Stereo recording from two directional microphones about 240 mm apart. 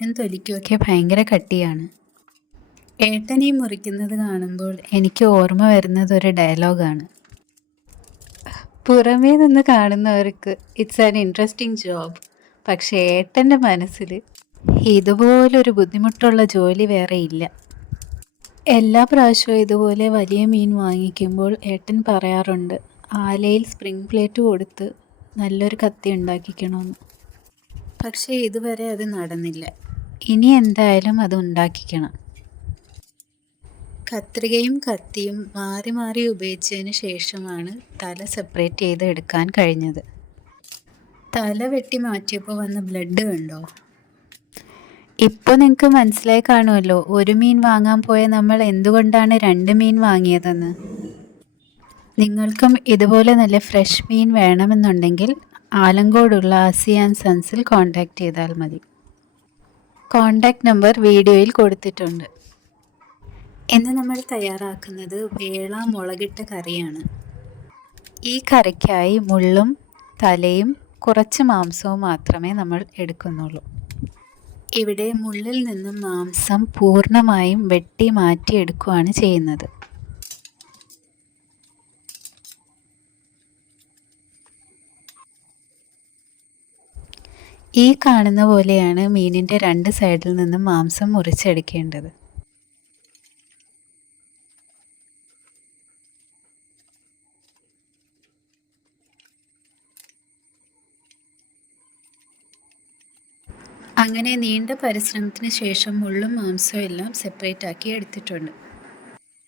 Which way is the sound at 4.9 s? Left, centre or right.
Left.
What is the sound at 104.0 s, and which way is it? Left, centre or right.
A woman's voice, left.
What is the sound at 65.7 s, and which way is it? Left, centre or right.
Speech, centre.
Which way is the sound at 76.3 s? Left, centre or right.
Left.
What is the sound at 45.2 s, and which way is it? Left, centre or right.
Speech, left.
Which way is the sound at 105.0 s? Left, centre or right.
Left.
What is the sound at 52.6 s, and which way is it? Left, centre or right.
Speech, left.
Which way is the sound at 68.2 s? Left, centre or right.
Left.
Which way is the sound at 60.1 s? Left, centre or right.
Left.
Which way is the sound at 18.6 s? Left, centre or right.
Left.